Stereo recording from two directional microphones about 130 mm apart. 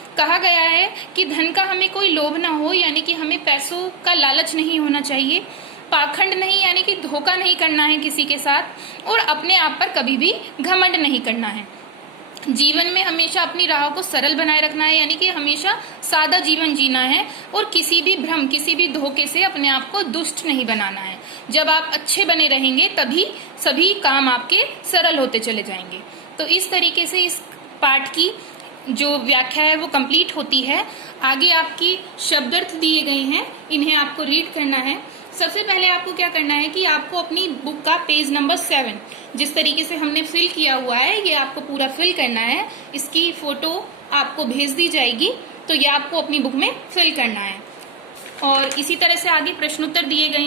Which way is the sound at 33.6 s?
50° left (ahead or behind).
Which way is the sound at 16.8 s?
40° left (ahead or behind).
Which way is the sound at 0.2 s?
40° left (ahead or behind).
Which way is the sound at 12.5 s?
45° left (ahead or behind).